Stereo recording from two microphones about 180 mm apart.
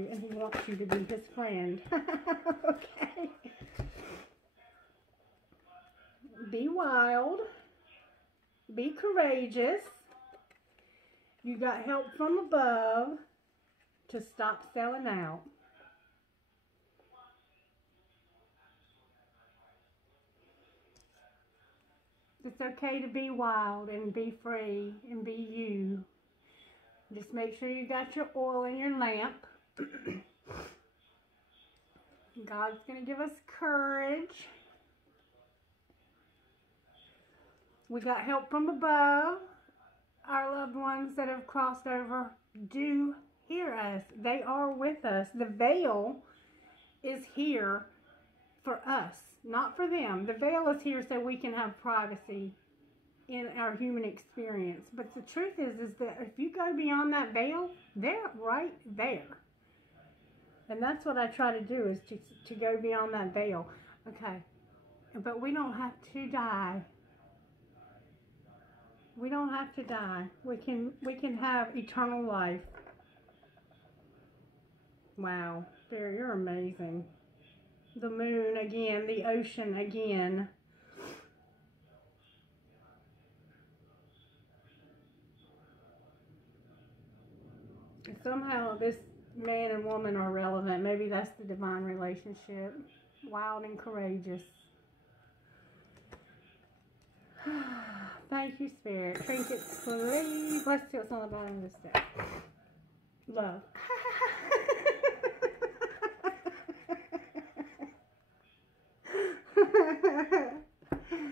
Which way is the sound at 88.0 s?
25° left (ahead or behind).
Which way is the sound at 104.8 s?
25° left (ahead or behind).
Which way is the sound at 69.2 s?
15° left (ahead or behind).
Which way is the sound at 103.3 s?
20° left (ahead or behind).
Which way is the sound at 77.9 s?
25° left (ahead or behind).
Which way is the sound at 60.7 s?
20° left (ahead or behind).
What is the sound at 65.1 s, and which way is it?
Speech, 20° left (ahead or behind).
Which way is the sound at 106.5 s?
30° left (ahead or behind).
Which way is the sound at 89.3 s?
25° left (ahead or behind).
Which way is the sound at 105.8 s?
5° left (ahead or behind).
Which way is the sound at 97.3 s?
25° left (ahead or behind).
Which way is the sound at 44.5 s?
20° left (ahead or behind).